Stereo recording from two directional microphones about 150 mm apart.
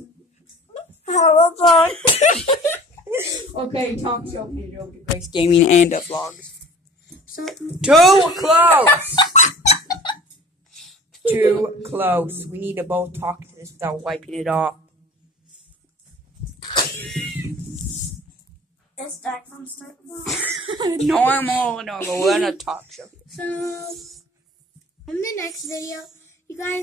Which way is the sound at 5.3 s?
35° left (ahead or behind).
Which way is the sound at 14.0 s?
Centre (ahead or behind).